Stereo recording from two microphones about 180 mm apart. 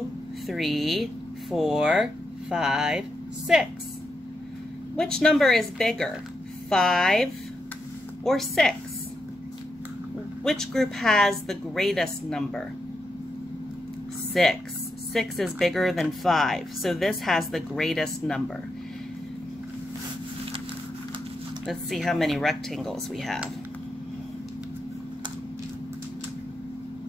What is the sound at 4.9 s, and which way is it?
A woman's voice, 5° left (ahead or behind).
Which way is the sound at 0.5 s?
Centre (ahead or behind).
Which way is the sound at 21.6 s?
Centre (ahead or behind).